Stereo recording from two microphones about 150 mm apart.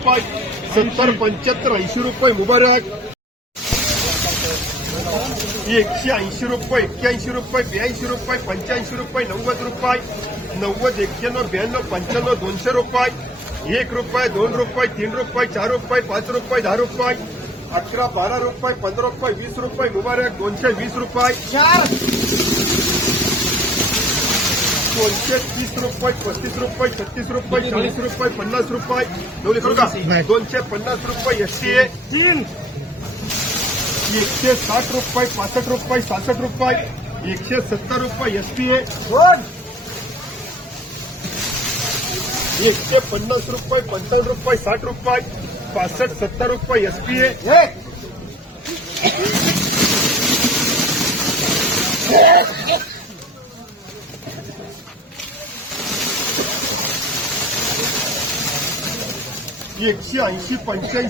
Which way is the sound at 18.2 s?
20° right (ahead or behind).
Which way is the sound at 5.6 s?
Centre (ahead or behind).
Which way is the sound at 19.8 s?
10° right (ahead or behind).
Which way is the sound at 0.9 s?
35° right (ahead or behind).